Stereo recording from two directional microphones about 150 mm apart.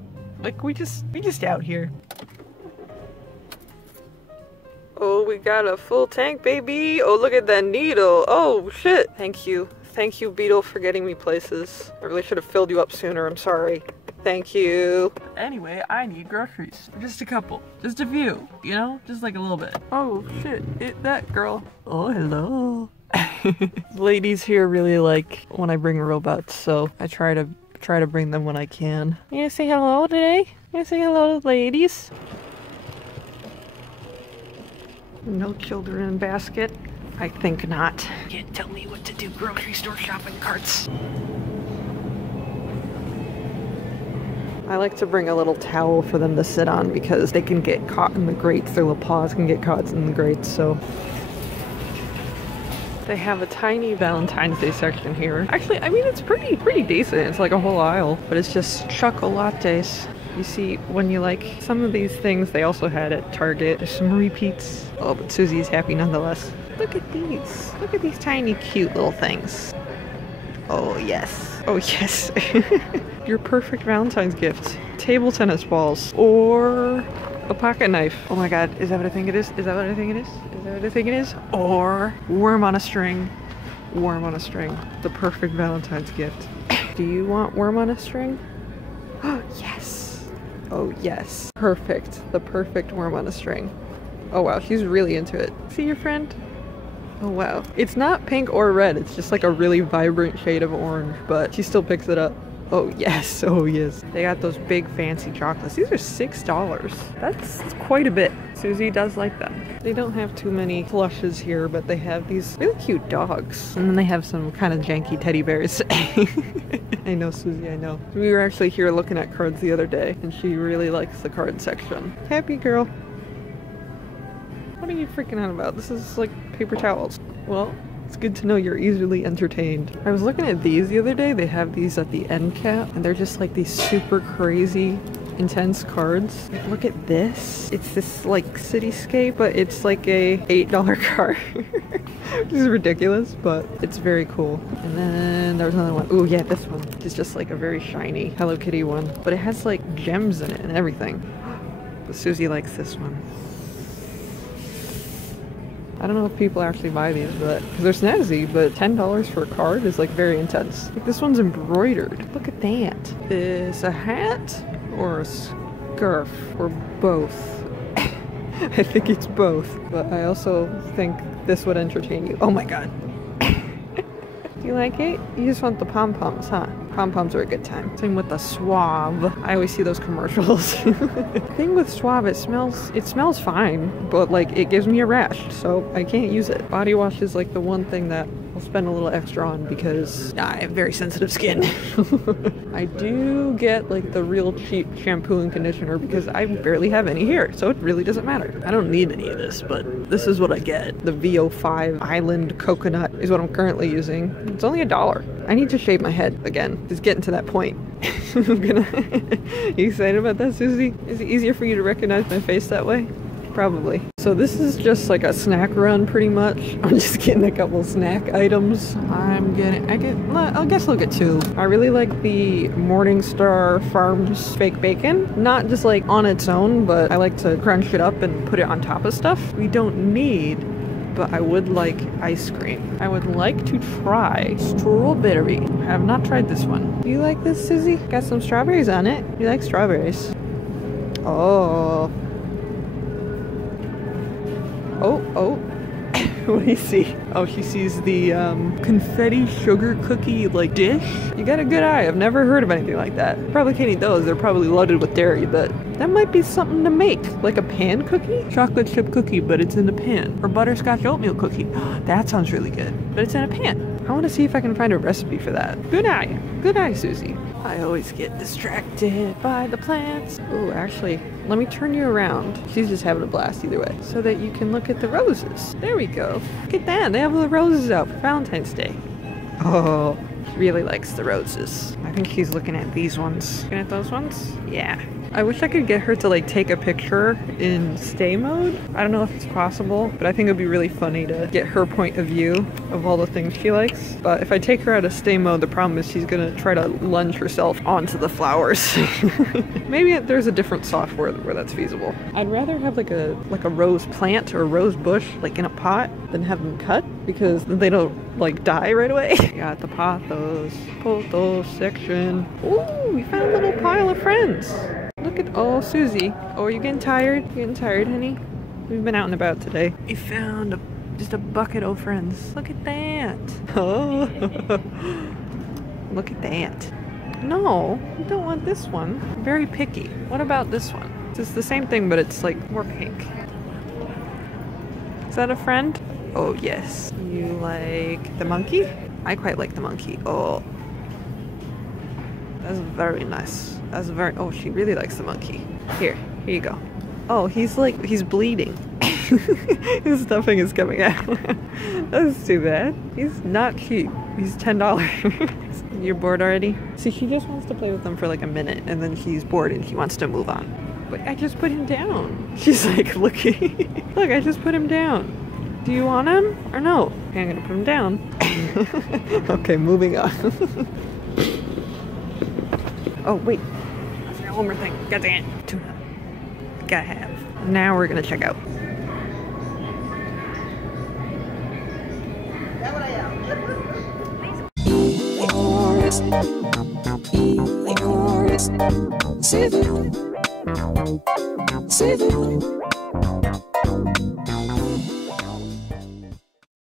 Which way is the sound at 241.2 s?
Centre (ahead or behind).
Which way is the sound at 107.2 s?
15° right (ahead or behind).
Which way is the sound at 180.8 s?
15° left (ahead or behind).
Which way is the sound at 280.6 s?
5° left (ahead or behind).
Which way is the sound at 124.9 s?
Centre (ahead or behind).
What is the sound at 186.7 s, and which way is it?
Speech, 5° left (ahead or behind).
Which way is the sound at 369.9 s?
20° left (ahead or behind).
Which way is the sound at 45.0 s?
15° left (ahead or behind).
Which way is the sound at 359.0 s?
15° right (ahead or behind).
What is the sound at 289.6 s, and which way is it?
Speech, centre (ahead or behind).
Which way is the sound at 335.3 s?
Centre (ahead or behind).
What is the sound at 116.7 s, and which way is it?
Speech, 5° left (ahead or behind).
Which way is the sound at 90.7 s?
5° left (ahead or behind).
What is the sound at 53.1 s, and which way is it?
Speech, 5° left (ahead or behind).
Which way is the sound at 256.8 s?
10° left (ahead or behind).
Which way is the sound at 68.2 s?
Centre (ahead or behind).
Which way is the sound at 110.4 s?
Centre (ahead or behind).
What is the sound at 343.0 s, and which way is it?
Speech, 10° right (ahead or behind).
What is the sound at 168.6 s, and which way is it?
Speech, 15° left (ahead or behind).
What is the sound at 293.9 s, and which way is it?
Speech, 10° left (ahead or behind).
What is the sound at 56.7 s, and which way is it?
Speech, 5° right (ahead or behind).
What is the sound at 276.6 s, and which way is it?
Speech, 5° left (ahead or behind).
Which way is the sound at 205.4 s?
10° left (ahead or behind).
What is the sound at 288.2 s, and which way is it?
Speech, 20° right (ahead or behind).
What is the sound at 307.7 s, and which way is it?
Speech, 10° right (ahead or behind).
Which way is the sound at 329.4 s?
5° right (ahead or behind).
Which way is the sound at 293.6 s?
15° right (ahead or behind).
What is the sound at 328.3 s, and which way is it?
Speech, 25° right (ahead or behind).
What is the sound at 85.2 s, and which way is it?
Speech, 10° left (ahead or behind).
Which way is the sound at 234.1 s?
10° left (ahead or behind).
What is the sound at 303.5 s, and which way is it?
Speech, 20° right (ahead or behind).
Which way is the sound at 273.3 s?
30° left (ahead or behind).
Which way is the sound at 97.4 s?
Centre (ahead or behind).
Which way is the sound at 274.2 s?
15° left (ahead or behind).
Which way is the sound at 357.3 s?
45° right (ahead or behind).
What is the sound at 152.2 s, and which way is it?
Speech, 10° right (ahead or behind).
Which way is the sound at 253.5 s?
10° left (ahead or behind).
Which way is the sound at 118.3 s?
15° left (ahead or behind).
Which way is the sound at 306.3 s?
30° right (ahead or behind).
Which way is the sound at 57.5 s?
5° left (ahead or behind).